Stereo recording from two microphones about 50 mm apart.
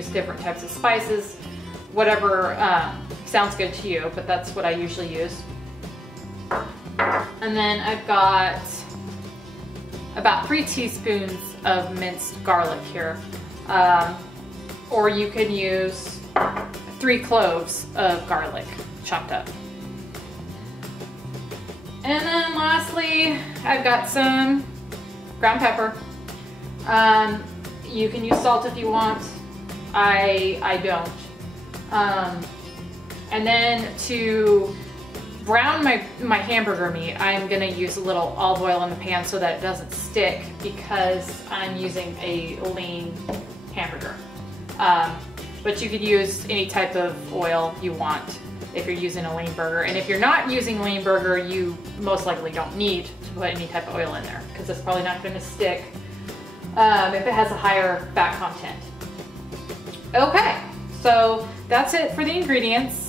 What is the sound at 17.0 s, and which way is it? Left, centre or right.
Speech, right.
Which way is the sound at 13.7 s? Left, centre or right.
Right.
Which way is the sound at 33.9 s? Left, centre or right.
Right.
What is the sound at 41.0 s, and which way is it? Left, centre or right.
A woman's voice, centre.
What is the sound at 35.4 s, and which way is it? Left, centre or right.
A woman's voice, right.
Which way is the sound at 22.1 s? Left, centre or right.
Centre.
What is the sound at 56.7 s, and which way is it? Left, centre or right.
A woman's voice, centre.